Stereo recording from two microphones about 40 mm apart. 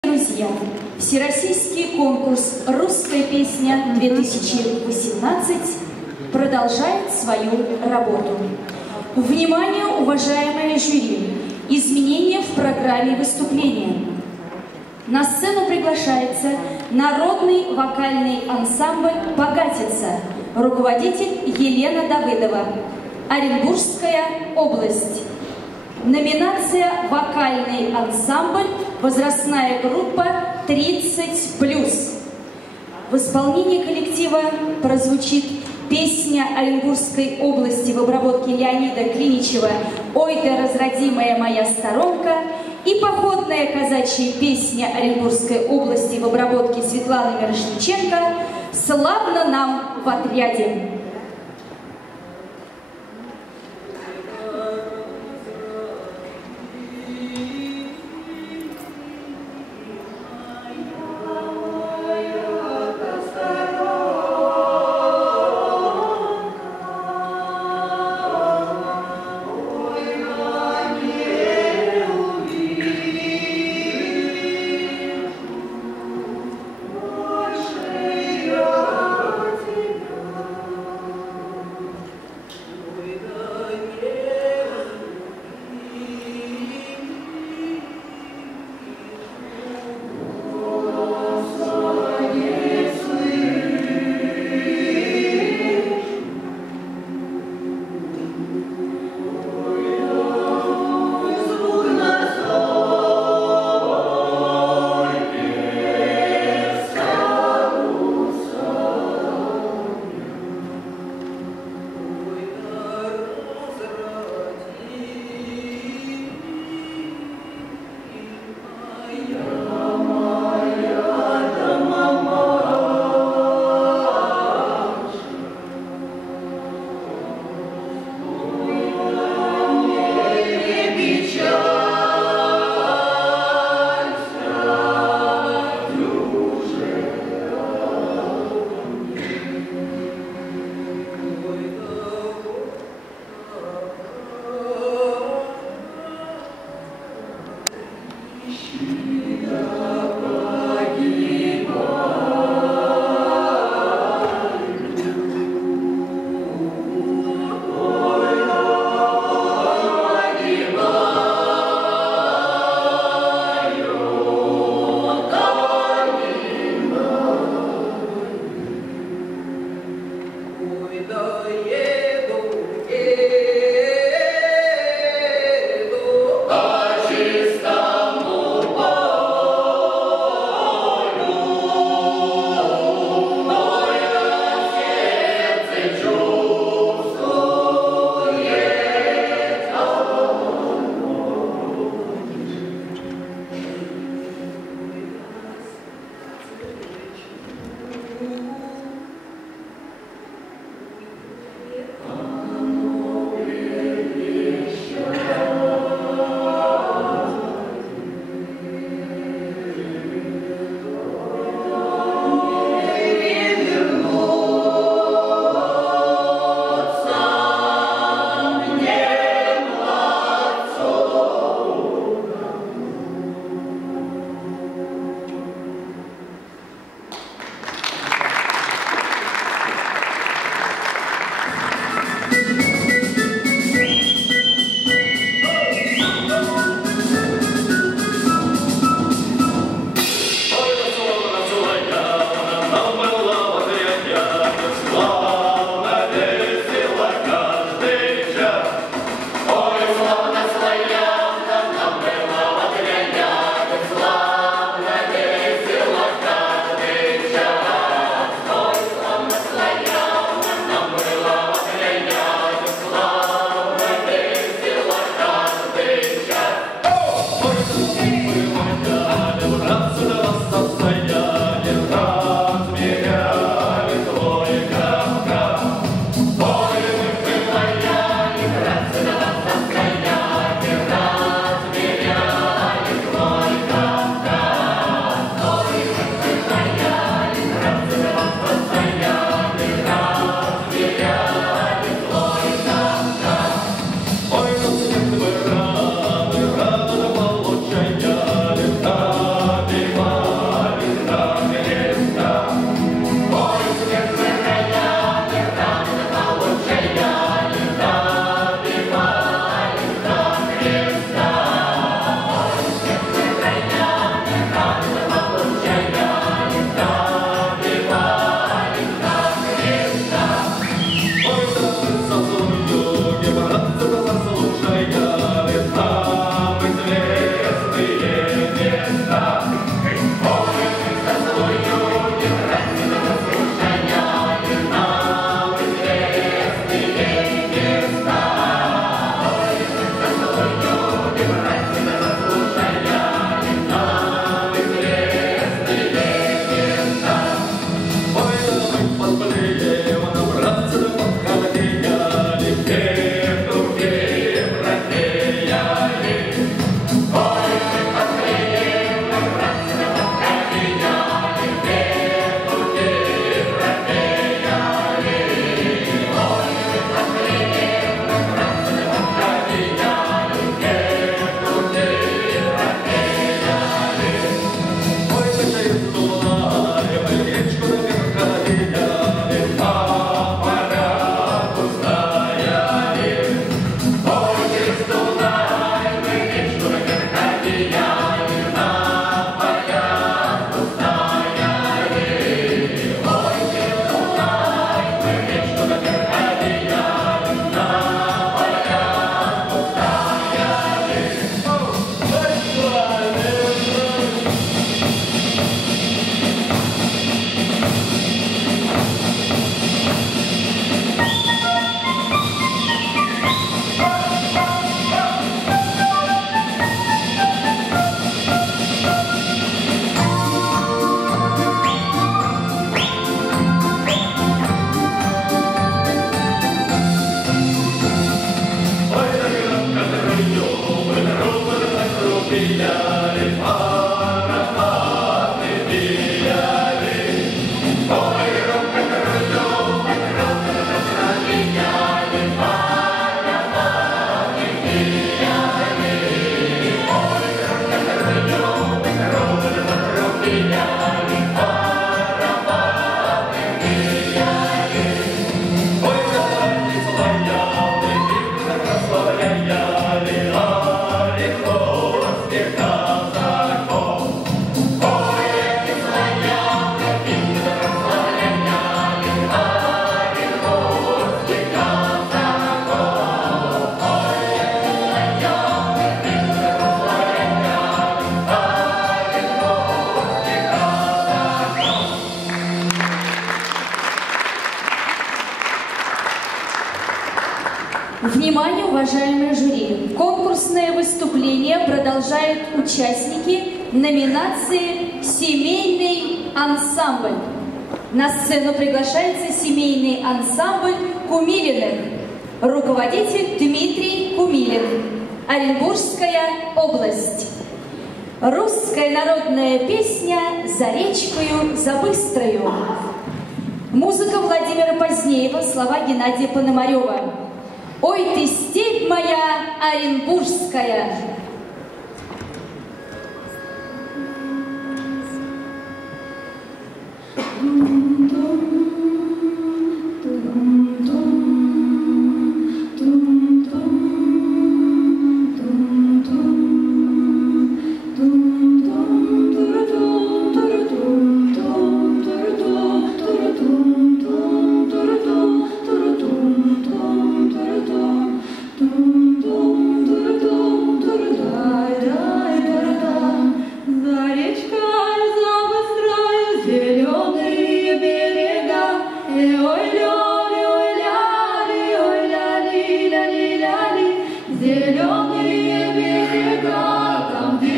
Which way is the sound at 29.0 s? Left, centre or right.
Left.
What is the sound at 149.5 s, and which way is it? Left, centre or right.
Chant, centre.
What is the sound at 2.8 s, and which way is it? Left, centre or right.
A woman's voice, left.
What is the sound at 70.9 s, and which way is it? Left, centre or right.
Choir, centre.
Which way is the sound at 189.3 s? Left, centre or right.
Centre.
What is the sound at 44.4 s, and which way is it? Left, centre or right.
Speech, centre.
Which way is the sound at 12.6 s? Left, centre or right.
Centre.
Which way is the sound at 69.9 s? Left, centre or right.
Centre.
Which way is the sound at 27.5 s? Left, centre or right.
Centre.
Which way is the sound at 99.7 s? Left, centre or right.
Centre.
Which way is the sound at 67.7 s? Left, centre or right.
Centre.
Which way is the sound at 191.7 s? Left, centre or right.
Centre.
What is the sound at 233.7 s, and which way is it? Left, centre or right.
Music, centre.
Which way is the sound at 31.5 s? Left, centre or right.
Centre.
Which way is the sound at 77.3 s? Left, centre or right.
Centre.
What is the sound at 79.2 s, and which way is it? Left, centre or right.
Choir, centre.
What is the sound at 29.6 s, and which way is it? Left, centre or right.
A woman's voice, centre.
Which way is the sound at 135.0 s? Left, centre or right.
Centre.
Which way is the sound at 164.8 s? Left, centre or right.
Centre.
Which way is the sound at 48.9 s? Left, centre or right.
Left.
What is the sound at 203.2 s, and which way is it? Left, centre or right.
Choir, centre.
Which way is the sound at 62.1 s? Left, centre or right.
Centre.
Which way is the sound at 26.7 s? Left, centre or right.
Centre.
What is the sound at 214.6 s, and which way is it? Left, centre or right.
Music, centre.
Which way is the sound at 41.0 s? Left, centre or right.
Left.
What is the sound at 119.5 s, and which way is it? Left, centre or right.
Choir, centre.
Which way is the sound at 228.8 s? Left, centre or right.
Left.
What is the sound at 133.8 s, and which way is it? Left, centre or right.
Choir, centre.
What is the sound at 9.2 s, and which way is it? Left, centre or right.
A woman's voice, centre.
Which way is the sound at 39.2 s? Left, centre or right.
Left.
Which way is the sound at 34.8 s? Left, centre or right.
Left.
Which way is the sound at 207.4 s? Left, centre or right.
Centre.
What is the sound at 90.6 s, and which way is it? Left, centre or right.
Music, centre.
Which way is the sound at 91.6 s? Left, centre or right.
Centre.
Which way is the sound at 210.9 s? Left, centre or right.
Centre.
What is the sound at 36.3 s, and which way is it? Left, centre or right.
Speech, centre.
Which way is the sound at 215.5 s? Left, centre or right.
Centre.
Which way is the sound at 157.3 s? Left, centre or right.
Centre.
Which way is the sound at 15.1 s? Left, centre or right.
Left.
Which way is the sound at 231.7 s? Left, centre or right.
Centre.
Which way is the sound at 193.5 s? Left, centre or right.
Centre.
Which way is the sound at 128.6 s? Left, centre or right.
Centre.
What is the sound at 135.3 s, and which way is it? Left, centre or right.
Choir, centre.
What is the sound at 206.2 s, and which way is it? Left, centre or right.
Choir, centre.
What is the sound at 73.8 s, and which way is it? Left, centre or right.
Choir, centre.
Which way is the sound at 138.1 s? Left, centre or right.
Centre.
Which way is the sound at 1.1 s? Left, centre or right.
Centre.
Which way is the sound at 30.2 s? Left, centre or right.
Centre.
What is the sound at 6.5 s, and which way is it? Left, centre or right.
A woman's voice, left.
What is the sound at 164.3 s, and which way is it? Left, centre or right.
Music, centre.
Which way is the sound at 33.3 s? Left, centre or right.
Centre.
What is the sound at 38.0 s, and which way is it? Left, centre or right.
A woman's voice, centre.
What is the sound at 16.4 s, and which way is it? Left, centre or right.
A woman's voice, centre.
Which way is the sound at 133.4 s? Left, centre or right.
Centre.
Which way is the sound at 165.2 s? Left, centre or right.
Left.